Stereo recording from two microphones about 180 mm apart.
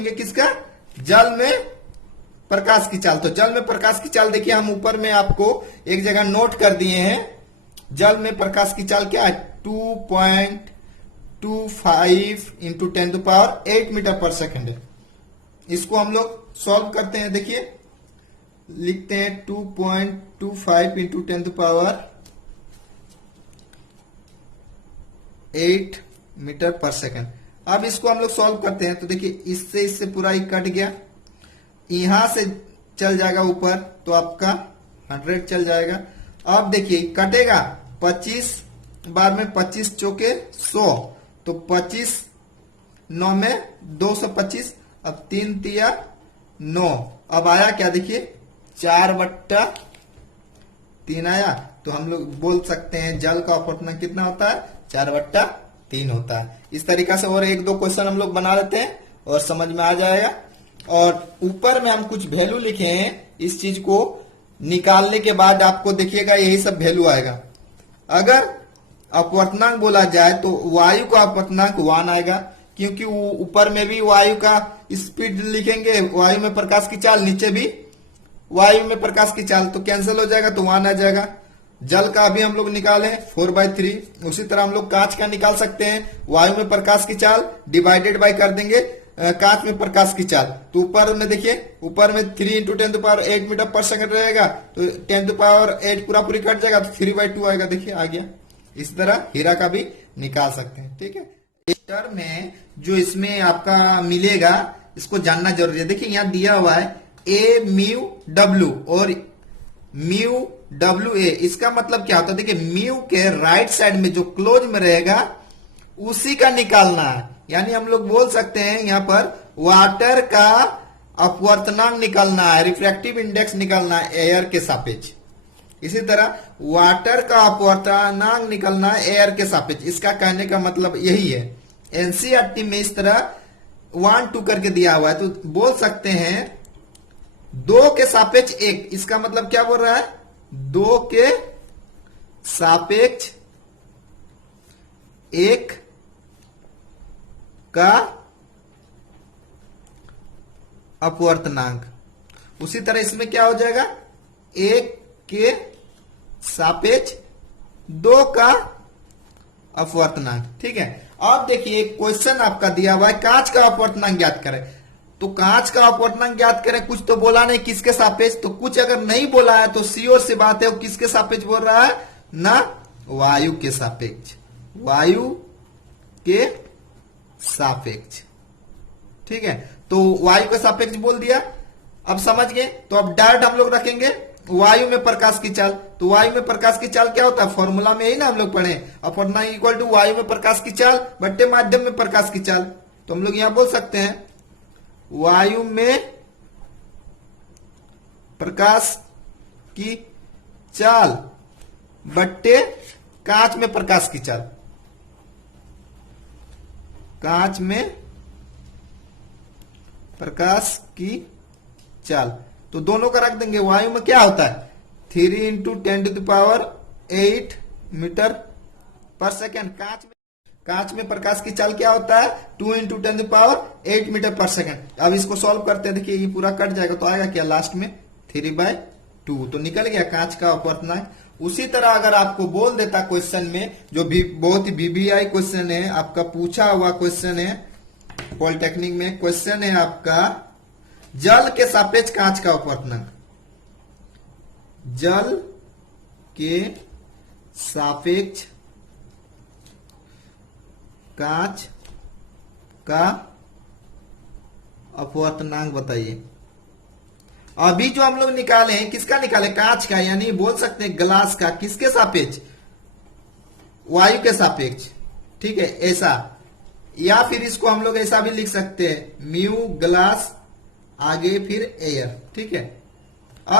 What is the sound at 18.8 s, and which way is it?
Speech, 45° left (ahead or behind).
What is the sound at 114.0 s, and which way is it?
Speech, 55° left (ahead or behind).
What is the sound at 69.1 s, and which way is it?
A man's voice, 50° left (ahead or behind).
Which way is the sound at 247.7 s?
60° left (ahead or behind).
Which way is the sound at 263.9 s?
60° left (ahead or behind).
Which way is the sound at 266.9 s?
50° left (ahead or behind).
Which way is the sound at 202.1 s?
55° left (ahead or behind).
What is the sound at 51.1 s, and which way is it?
A man's voice, 50° left (ahead or behind).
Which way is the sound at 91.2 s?
45° left (ahead or behind).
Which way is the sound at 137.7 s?
55° left (ahead or behind).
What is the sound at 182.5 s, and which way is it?
A man's voice, 55° left (ahead or behind).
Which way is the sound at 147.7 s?
60° left (ahead or behind).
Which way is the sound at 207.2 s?
55° left (ahead or behind).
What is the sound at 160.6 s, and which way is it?
A man's voice, 40° left (ahead or behind).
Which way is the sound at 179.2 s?
55° left (ahead or behind).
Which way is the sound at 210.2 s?
55° left (ahead or behind).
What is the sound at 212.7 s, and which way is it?
A man's voice, 55° left (ahead or behind).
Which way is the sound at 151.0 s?
70° left (ahead or behind).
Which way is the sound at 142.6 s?
60° left (ahead or behind).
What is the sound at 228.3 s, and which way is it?
Speech, 50° left (ahead or behind).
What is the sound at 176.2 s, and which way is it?
Speech, 55° left (ahead or behind).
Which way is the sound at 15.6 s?
45° left (ahead or behind).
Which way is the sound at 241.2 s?
60° left (ahead or behind).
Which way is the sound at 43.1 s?
55° left (ahead or behind).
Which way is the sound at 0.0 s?
55° left (ahead or behind).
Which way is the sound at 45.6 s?
50° left (ahead or behind).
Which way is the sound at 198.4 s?
55° left (ahead or behind).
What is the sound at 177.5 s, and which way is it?
Speech, 60° left (ahead or behind).